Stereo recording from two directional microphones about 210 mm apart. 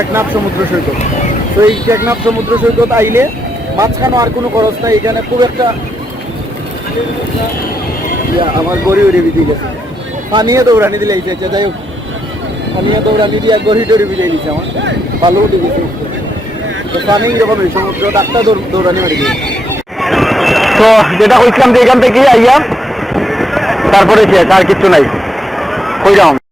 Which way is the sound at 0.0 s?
10° right (ahead or behind).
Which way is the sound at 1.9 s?
10° right (ahead or behind).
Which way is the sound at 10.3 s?
20° right (ahead or behind).